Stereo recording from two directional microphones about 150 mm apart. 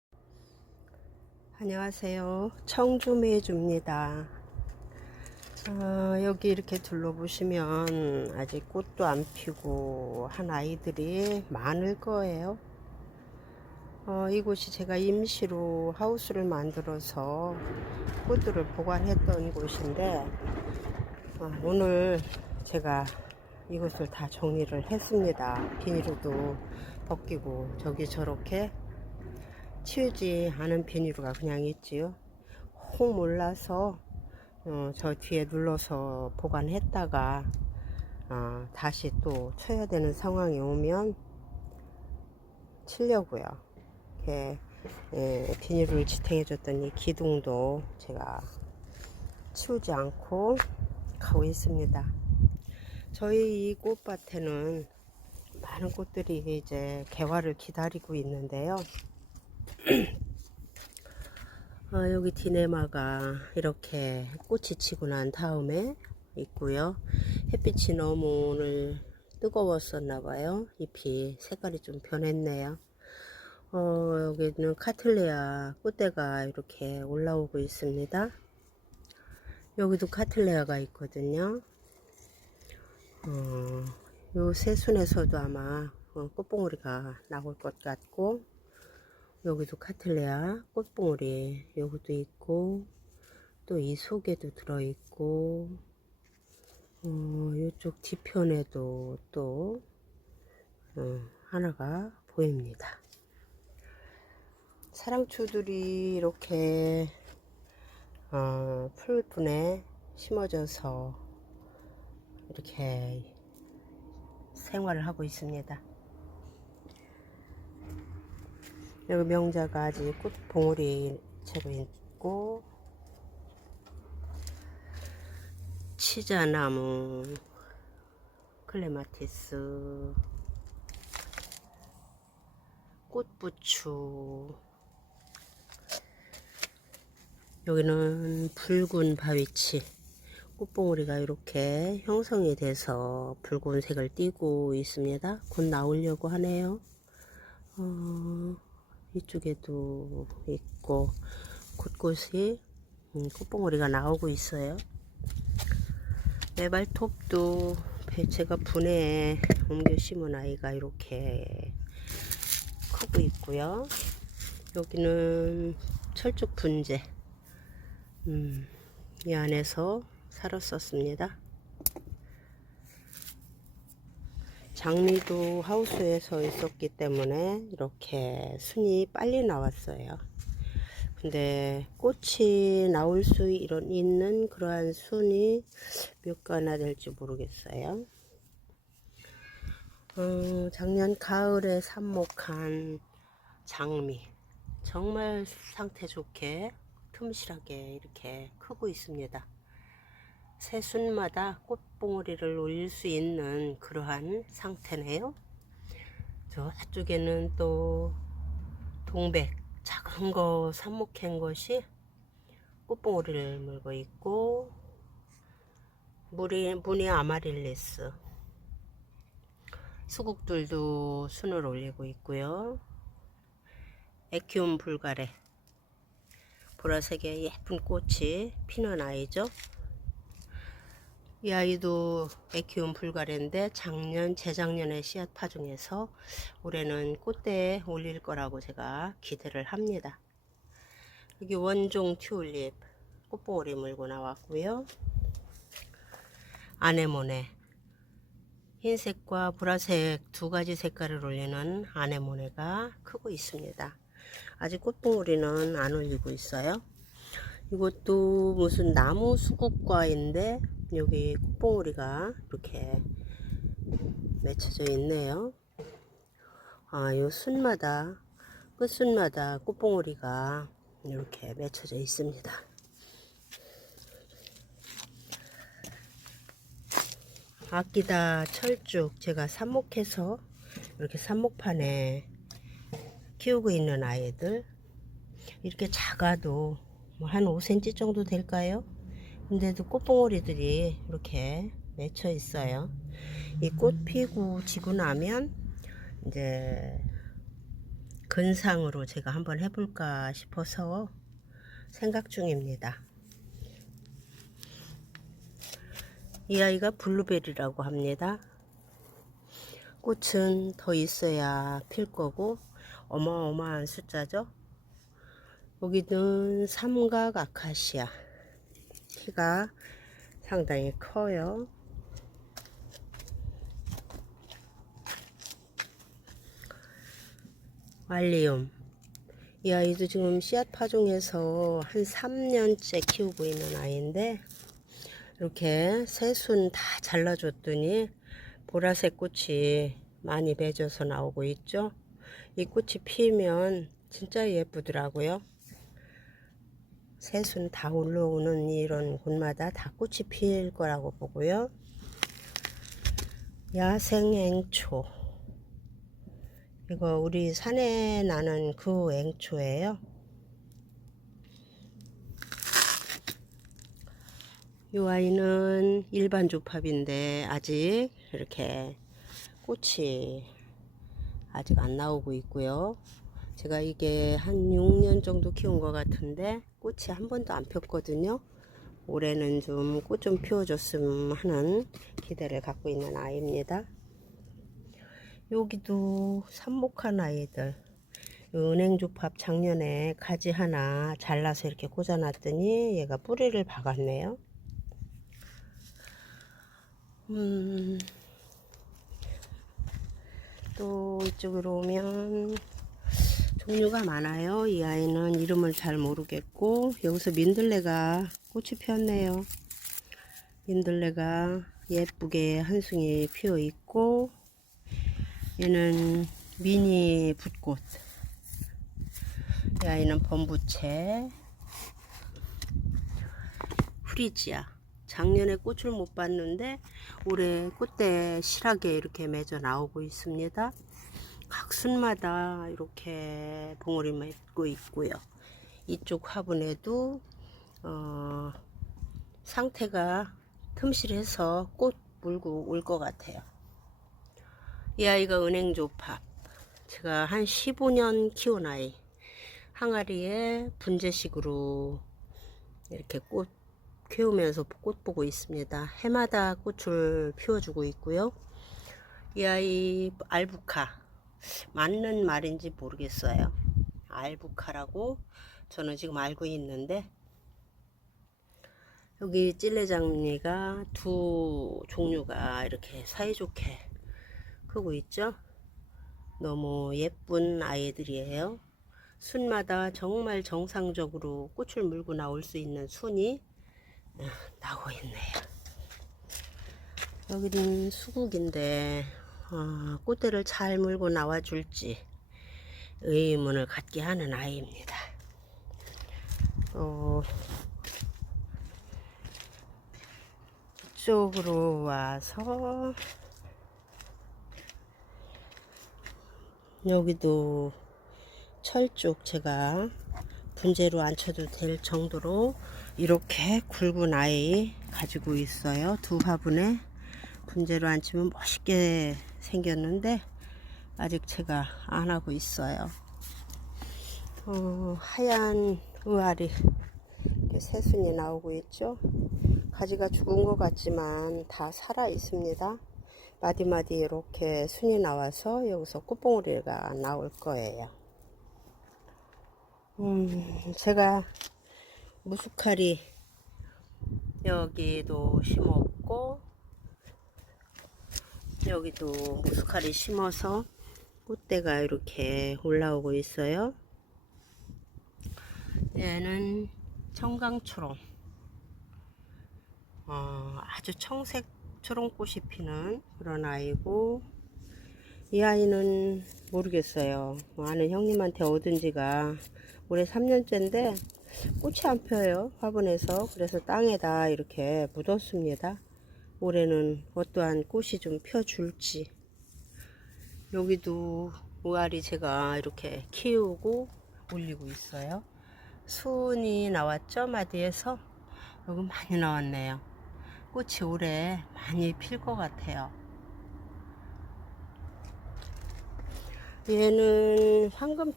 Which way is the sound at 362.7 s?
85° right.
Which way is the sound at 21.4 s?
10° left (ahead or behind).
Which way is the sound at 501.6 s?
10° left (ahead or behind).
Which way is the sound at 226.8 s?
10° left (ahead or behind).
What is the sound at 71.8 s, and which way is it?
Speech, 25° left (ahead or behind).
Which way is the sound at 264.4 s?
25° left (ahead or behind).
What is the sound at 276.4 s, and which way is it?
Crunch, 85° right.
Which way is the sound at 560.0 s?
5° left (ahead or behind).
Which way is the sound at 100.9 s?
15° left (ahead or behind).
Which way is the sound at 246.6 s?
Centre (ahead or behind).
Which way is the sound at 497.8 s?
65° right (ahead or behind).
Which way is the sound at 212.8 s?
15° right (ahead or behind).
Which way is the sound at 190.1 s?
30° left (ahead or behind).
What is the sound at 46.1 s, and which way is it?
Speech, 10° left (ahead or behind).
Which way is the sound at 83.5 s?
35° left (ahead or behind).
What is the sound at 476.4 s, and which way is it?
Speech, 10° left (ahead or behind).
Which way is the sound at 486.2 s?
65° right (ahead or behind).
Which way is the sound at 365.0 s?
5° left (ahead or behind).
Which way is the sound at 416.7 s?
10° right (ahead or behind).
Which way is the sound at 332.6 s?
5° left (ahead or behind).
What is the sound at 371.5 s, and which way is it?
Speech, 20° left (ahead or behind).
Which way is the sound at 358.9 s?
Centre (ahead or behind).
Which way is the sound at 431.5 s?
15° left (ahead or behind).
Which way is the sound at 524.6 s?
30° left (ahead or behind).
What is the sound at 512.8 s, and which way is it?
Speech, 10° left (ahead or behind).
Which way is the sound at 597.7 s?
35° left (ahead or behind).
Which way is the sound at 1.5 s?
10° left (ahead or behind).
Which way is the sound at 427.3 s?
20° left (ahead or behind).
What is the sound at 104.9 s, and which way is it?
A woman's voice, 20° left (ahead or behind).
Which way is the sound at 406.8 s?
Centre (ahead or behind).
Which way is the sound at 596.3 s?
15° left (ahead or behind).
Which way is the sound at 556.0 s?
10° right (ahead or behind).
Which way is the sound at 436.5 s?
25° left (ahead or behind).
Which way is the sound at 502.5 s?
10° left (ahead or behind).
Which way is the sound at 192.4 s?
10° left (ahead or behind).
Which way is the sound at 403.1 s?
30° left (ahead or behind).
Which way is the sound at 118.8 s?
20° left (ahead or behind).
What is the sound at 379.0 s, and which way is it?
Speech, 15° left (ahead or behind).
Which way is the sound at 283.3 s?
5° left (ahead or behind).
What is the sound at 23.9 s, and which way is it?
Speech, 10° left (ahead or behind).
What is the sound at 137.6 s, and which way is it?
Speech, 10° left (ahead or behind).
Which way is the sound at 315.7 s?
25° left (ahead or behind).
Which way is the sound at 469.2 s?
20° left (ahead or behind).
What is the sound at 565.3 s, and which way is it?
Speech, 10° left (ahead or behind).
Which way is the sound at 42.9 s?
20° left (ahead or behind).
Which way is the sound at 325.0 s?
90° right.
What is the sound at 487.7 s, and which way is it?
Speech, 30° left (ahead or behind).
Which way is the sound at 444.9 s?
5° left (ahead or behind).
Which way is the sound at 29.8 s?
5° left (ahead or behind).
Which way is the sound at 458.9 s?
20° left (ahead or behind).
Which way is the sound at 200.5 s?
10° right (ahead or behind).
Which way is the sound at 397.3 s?
25° left (ahead or behind).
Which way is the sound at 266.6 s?
25° left (ahead or behind).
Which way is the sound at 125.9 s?
5° left (ahead or behind).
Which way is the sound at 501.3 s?
10° right (ahead or behind).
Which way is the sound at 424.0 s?
5° left (ahead or behind).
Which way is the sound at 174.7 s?
Centre (ahead or behind).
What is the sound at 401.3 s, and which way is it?
Speech, 10° left (ahead or behind).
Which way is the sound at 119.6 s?
20° left (ahead or behind).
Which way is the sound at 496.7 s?
Centre (ahead or behind).